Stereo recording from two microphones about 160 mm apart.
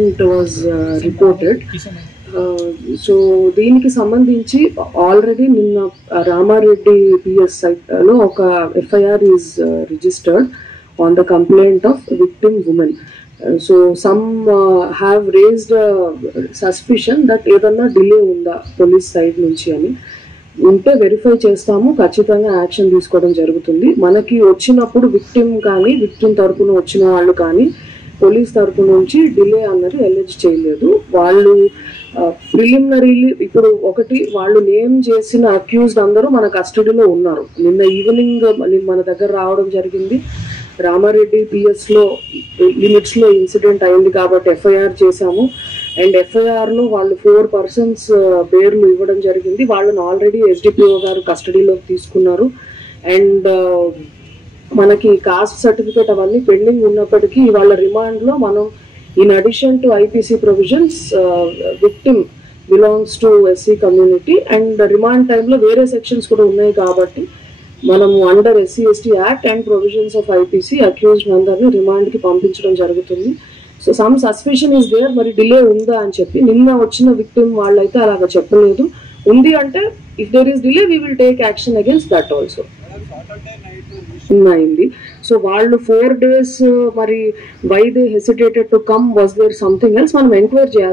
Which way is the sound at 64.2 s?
35° right (ahead or behind).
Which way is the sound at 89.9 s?
55° right (ahead or behind).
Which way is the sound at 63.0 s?
10° right (ahead or behind).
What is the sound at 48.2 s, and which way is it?
Speech, 35° right (ahead or behind).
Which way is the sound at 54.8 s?
35° right (ahead or behind).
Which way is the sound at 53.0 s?
35° right (ahead or behind).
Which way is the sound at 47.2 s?
10° right (ahead or behind).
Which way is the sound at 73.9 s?
35° right (ahead or behind).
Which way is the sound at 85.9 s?
55° right (ahead or behind).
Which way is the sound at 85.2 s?
70° right (ahead or behind).